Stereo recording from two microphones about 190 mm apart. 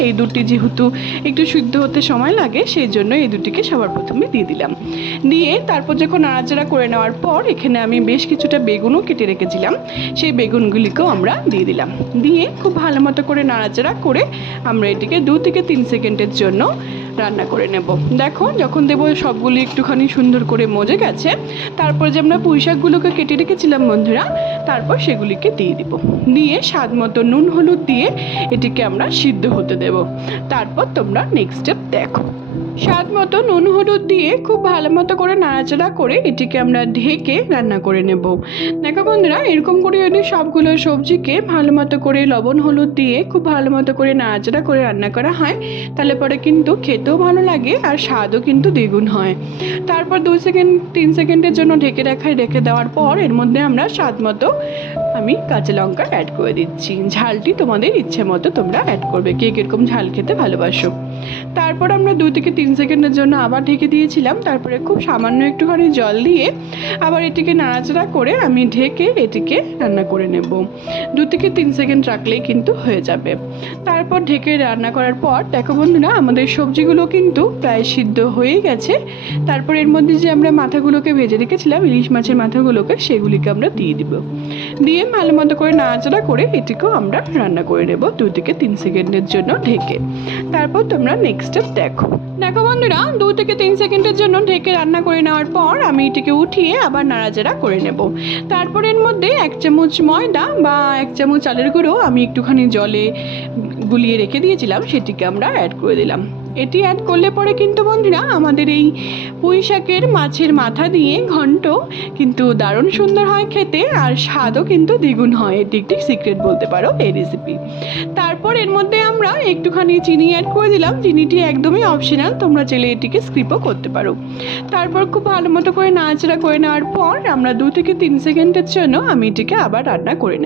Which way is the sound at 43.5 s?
55° right (ahead or behind).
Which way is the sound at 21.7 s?
55° right (ahead or behind).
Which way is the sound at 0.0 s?
55° right (ahead or behind).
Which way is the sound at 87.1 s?
60° right (ahead or behind).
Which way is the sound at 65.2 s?
55° right (ahead or behind).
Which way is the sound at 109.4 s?
60° right (ahead or behind).